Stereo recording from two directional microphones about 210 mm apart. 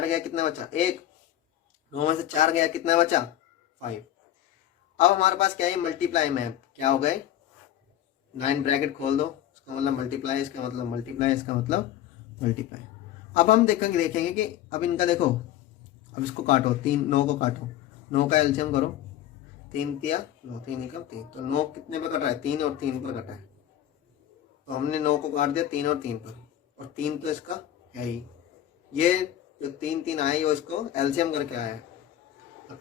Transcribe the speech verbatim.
गया कितना बचा एक, नौ में से चार गया कितना बचा फाइव। अब हमारे पास क्या है मल्टीप्लाई में क्या हो गए नाइन ब्रैकेट खोल दो, इसका मतलब मल्टीप्लाई, इसका मतलब मल्टीप्लाई, इसका मतलब मल्टीप्लाई। अब हम देखेंगे देखेंगे कि अब इनका देखो, अब इसको काटो, तीन नौ को काटो, नौ का एलसीएम करो, तीन दिया नौ, तीन निकल तीन, तो नौ कितने पे कट रहा है तीन और तीन पर कटा है, तो हमने नौ को काट दिया तीन और तीन पर, और तीन तो इसका है ही, ये जो तीन तीन आए वो इसको एलसीएम करके आया है। अब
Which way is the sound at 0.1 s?
35° left (ahead or behind).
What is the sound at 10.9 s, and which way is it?
A man's voice, 35° left (ahead or behind).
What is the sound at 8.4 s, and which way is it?
A man's voice, 35° left (ahead or behind).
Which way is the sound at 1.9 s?
35° left (ahead or behind).